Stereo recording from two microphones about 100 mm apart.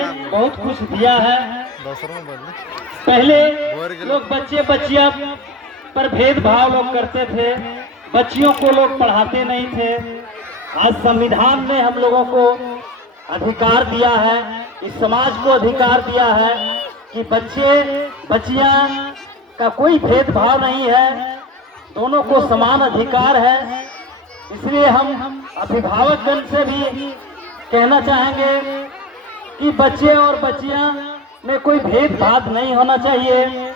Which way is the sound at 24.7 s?
55° right (ahead or behind).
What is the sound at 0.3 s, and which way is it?
A man's voice, 90° right.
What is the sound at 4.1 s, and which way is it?
A man's voice, 75° right (ahead or behind).